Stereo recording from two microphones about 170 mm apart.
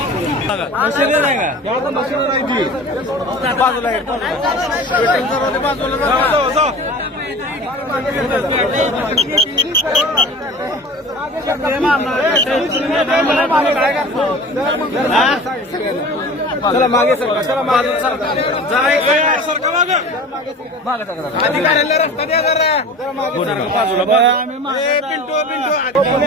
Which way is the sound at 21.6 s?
40° left (ahead or behind).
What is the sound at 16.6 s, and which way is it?
Speech, 20° left (ahead or behind).